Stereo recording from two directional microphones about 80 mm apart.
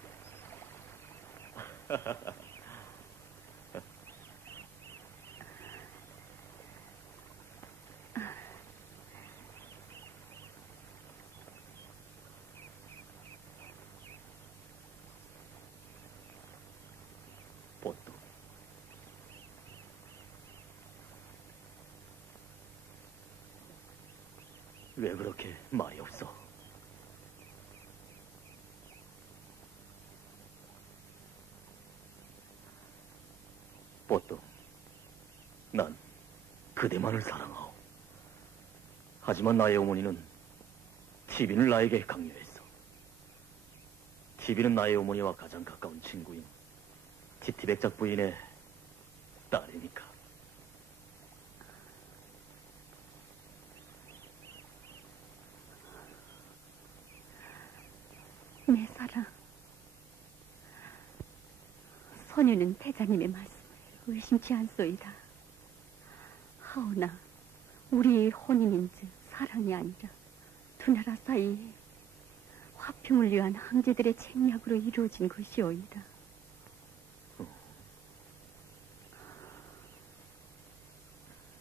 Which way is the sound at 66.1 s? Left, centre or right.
Left.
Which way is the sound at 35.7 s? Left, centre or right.
Left.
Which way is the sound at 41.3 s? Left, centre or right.
Left.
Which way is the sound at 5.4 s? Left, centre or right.
Left.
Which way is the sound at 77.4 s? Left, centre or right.
Left.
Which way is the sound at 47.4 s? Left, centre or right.
Left.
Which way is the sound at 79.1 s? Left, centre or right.
Left.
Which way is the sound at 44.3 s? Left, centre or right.
Left.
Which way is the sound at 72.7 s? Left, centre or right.
Left.